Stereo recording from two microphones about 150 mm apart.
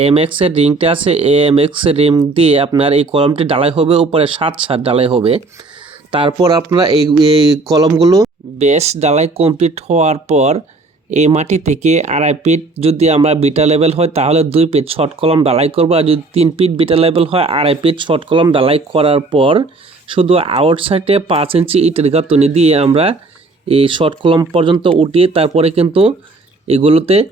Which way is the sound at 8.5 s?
45° right (ahead or behind).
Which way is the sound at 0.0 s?
40° right (ahead or behind).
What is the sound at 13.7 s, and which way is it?
Speech, 45° right (ahead or behind).